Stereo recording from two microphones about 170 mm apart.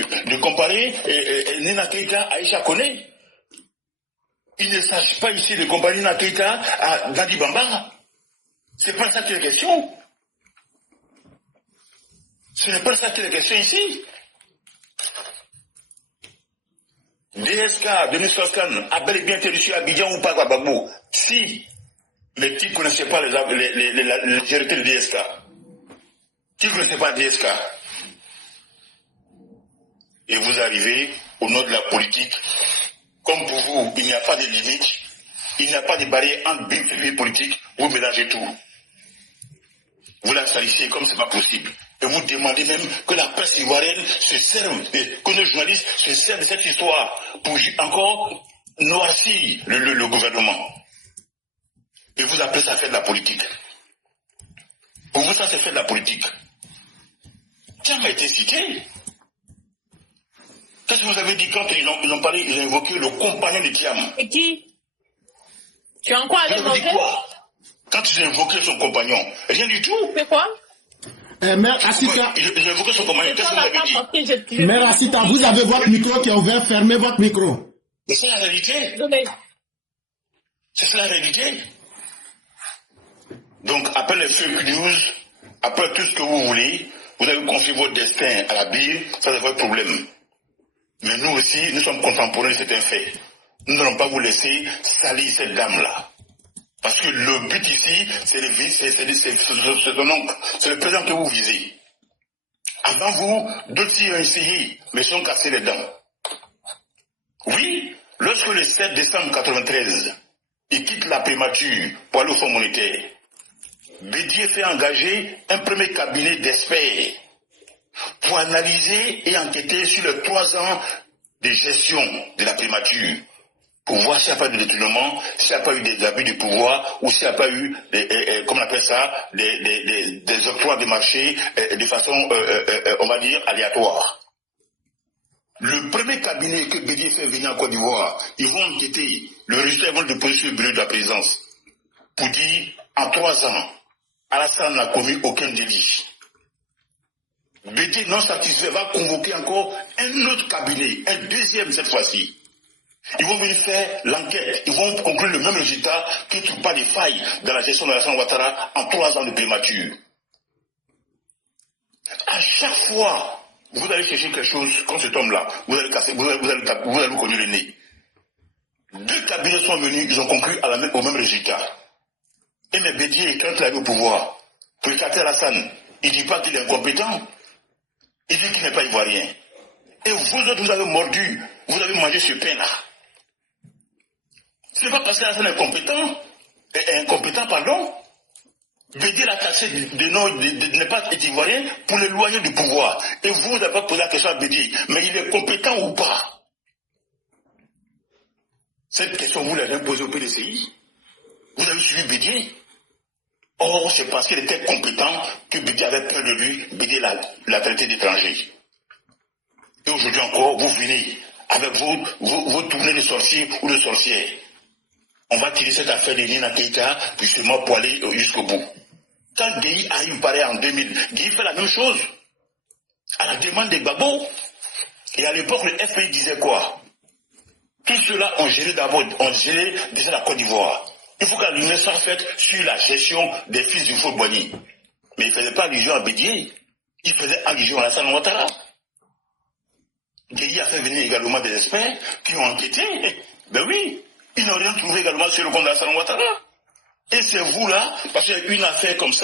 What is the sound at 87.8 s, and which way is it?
Music, 10° right (ahead or behind).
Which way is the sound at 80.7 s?
55° right (ahead or behind).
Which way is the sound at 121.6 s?
55° right (ahead or behind).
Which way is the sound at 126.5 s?
55° right (ahead or behind).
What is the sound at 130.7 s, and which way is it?
Speech, 55° right (ahead or behind).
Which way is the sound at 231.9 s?
10° right (ahead or behind).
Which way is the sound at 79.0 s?
15° right (ahead or behind).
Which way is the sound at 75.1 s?
40° right (ahead or behind).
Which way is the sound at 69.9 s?
35° right (ahead or behind).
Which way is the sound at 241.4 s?
50° right (ahead or behind).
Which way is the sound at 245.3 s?
10° right (ahead or behind).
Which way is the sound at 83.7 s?
10° right (ahead or behind).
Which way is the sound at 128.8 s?
50° right (ahead or behind).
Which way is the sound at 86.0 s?
55° right (ahead or behind).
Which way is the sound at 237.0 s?
55° right (ahead or behind).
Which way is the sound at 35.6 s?
55° right (ahead or behind).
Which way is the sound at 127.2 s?
10° right (ahead or behind).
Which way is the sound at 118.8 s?
10° right (ahead or behind).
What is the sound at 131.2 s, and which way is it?
A man's voice, 10° right (ahead or behind).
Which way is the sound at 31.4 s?
55° right (ahead or behind).